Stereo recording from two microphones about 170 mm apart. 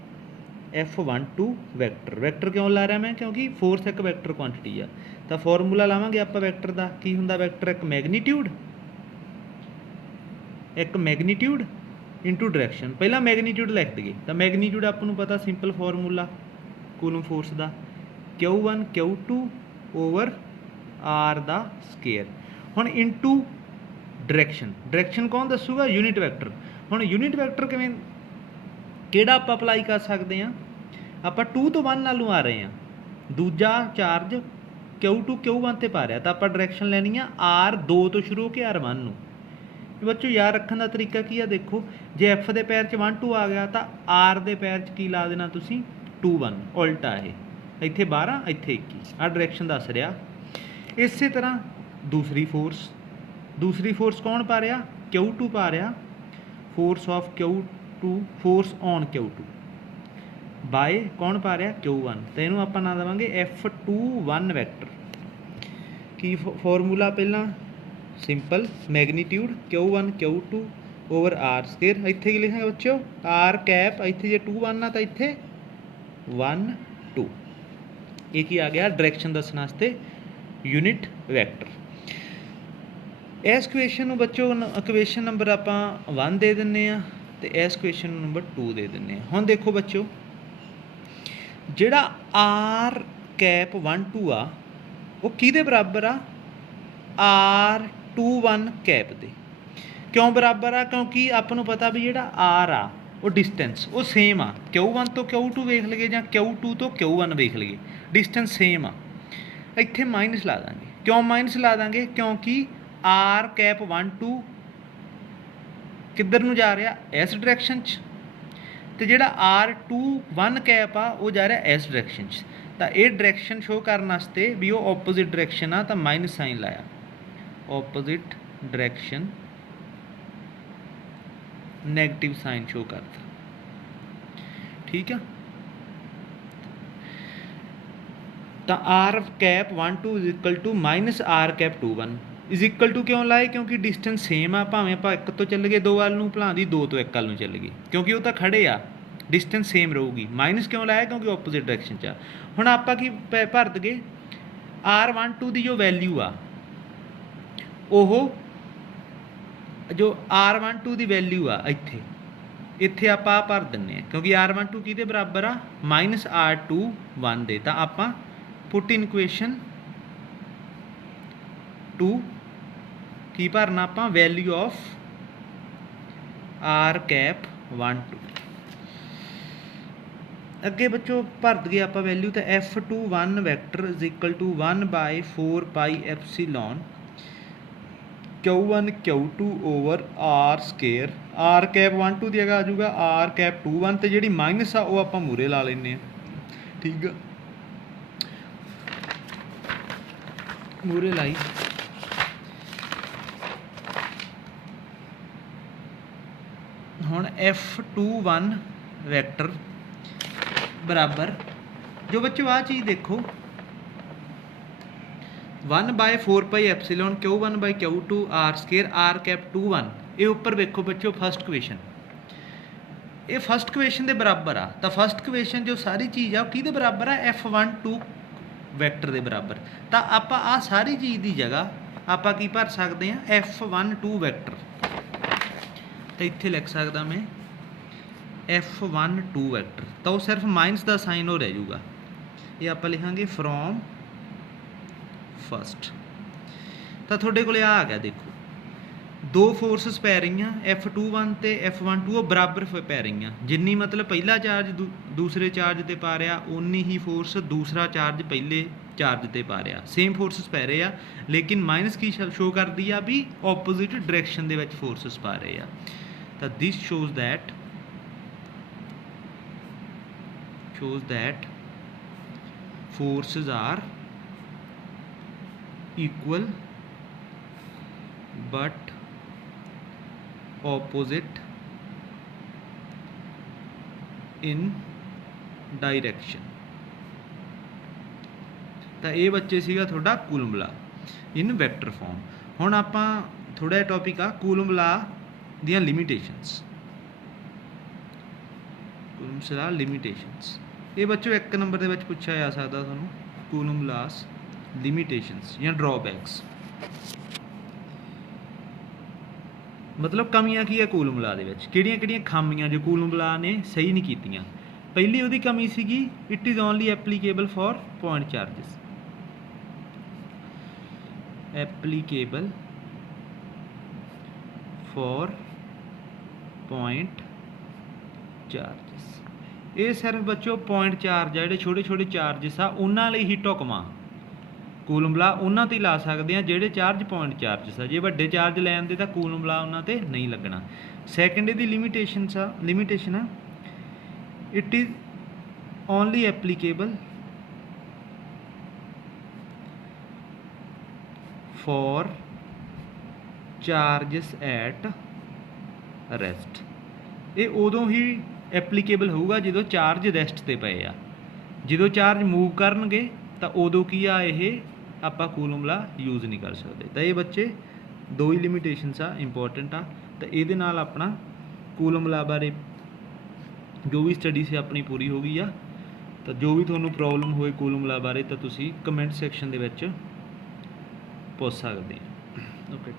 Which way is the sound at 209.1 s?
20° right (ahead or behind).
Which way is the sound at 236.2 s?
20° right (ahead or behind).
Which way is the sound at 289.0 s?
25° right (ahead or behind).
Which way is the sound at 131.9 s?
10° right (ahead or behind).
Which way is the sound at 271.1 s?
25° right (ahead or behind).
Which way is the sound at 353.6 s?
15° right (ahead or behind).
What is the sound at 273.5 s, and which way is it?
A man's voice, 25° right (ahead or behind).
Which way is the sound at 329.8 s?
20° right (ahead or behind).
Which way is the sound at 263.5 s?
25° right (ahead or behind).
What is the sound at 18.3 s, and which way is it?
A man's voice, 15° right (ahead or behind).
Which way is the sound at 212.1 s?
20° right (ahead or behind).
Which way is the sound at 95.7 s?
10° right (ahead or behind).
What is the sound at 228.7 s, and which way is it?
A woman's voice, 15° right (ahead or behind).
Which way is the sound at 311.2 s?
15° right (ahead or behind).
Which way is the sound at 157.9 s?
25° right (ahead or behind).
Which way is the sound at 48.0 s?
15° right (ahead or behind).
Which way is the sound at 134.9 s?
10° right (ahead or behind).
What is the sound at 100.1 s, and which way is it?
A man's voice, 10° right (ahead or behind).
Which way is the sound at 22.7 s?
15° right (ahead or behind).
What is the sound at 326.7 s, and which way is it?
A man's voice, 20° right (ahead or behind).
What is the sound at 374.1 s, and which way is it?
Speech, 15° right (ahead or behind).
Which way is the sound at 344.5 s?
20° right (ahead or behind).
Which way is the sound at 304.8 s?
25° right (ahead or behind).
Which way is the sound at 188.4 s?
10° right (ahead or behind).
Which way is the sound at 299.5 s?
25° right (ahead or behind).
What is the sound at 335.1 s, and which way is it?
A man's voice, 20° right (ahead or behind).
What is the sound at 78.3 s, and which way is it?
A man's voice, 5° right (ahead or behind).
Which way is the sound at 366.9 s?
15° right (ahead or behind).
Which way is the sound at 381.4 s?
20° right (ahead or behind).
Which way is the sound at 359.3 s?
20° right (ahead or behind).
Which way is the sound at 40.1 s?
20° right (ahead or behind).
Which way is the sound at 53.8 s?
20° right (ahead or behind).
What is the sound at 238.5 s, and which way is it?
A woman's voice, 25° right (ahead or behind).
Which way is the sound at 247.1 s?
25° right (ahead or behind).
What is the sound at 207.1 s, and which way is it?
A man's voice, 20° right (ahead or behind).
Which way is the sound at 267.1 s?
25° right (ahead or behind).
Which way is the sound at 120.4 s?
10° right (ahead or behind).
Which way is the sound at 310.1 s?
20° right (ahead or behind).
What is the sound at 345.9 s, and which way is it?
Speech, 25° right (ahead or behind).